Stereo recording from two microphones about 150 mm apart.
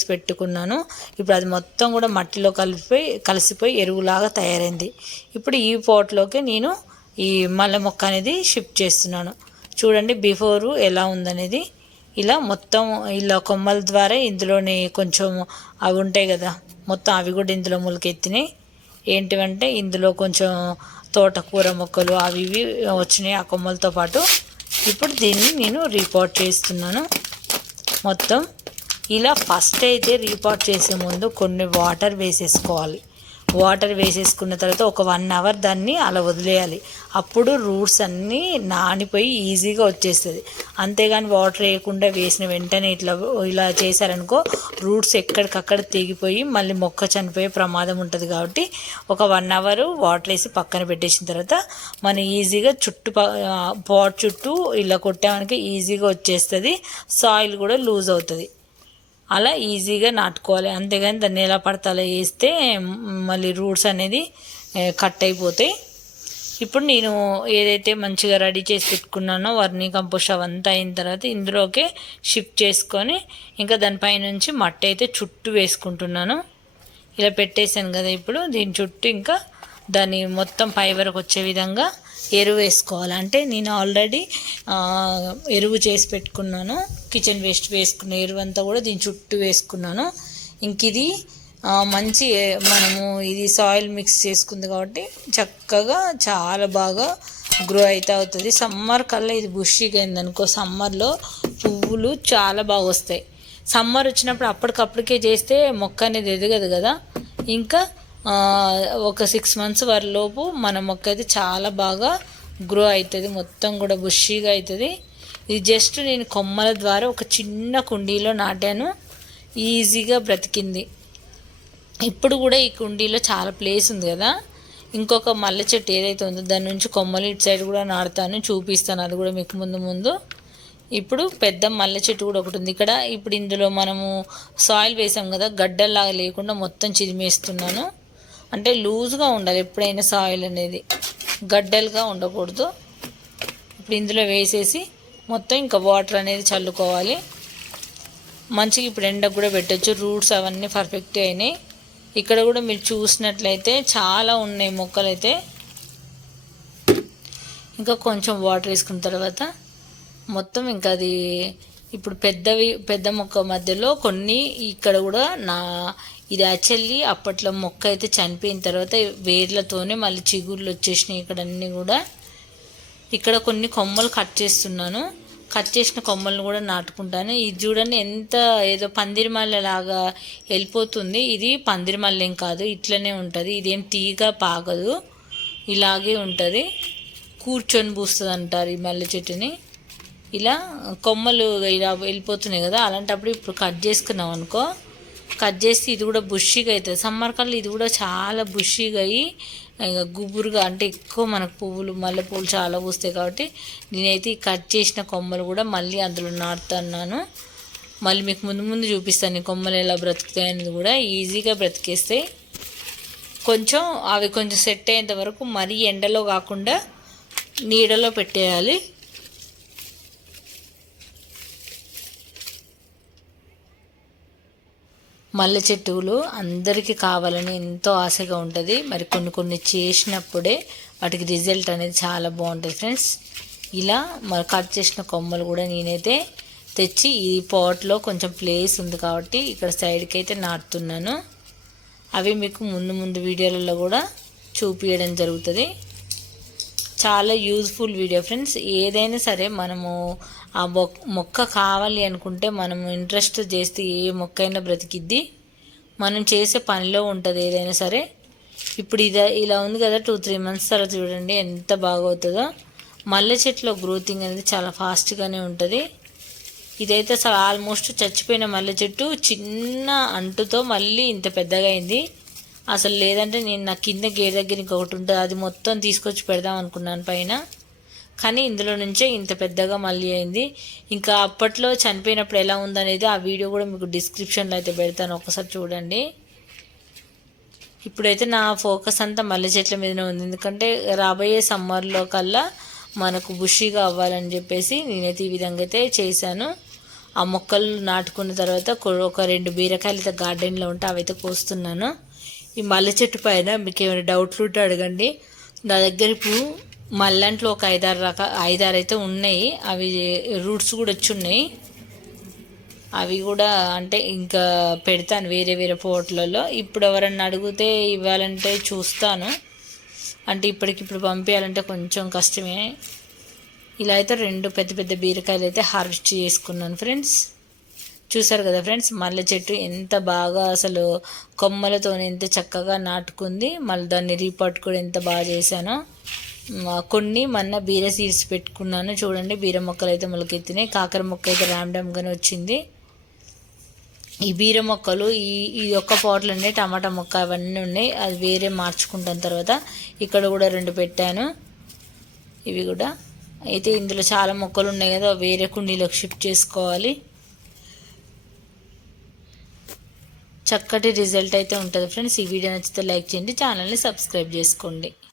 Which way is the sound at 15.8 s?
Centre (ahead or behind).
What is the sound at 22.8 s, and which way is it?
Speech, 10° right (ahead or behind).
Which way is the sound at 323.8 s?
15° left (ahead or behind).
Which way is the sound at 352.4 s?
10° left (ahead or behind).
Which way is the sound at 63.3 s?
5° right (ahead or behind).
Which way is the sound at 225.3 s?
15° left (ahead or behind).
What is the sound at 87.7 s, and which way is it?
Speech, 30° left (ahead or behind).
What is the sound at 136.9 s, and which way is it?
Speech, centre (ahead or behind).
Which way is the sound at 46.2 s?
10° right (ahead or behind).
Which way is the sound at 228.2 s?
10° left (ahead or behind).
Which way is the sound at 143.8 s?
Centre (ahead or behind).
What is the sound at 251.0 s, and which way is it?
Speech, 10° left (ahead or behind).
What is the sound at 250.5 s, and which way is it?
Speech, 10° left (ahead or behind).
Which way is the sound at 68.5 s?
Centre (ahead or behind).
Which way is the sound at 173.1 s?
10° left (ahead or behind).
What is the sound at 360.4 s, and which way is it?
Speech, 15° left (ahead or behind).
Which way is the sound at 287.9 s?
15° left (ahead or behind).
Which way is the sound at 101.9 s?
5° left (ahead or behind).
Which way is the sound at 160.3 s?
10° left (ahead or behind).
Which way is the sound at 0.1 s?
Centre (ahead or behind).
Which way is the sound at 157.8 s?
10° left (ahead or behind).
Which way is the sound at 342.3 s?
15° left (ahead or behind).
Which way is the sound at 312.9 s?
10° left (ahead or behind).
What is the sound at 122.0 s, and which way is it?
A woman's voice, centre (ahead or behind).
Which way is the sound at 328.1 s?
15° left (ahead or behind).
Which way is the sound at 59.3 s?
Centre (ahead or behind).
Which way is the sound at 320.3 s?
10° left (ahead or behind).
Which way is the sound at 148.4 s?
Centre (ahead or behind).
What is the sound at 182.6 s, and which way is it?
Speech, 5° left (ahead or behind).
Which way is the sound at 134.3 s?
Centre (ahead or behind).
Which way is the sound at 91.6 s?
10° left (ahead or behind).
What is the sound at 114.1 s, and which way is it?
A woman's voice, centre (ahead or behind).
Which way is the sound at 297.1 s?
10° left (ahead or behind).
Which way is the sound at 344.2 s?
15° left (ahead or behind).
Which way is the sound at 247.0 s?
15° left (ahead or behind).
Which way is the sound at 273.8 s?
10° left (ahead or behind).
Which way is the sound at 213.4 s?
Centre (ahead or behind).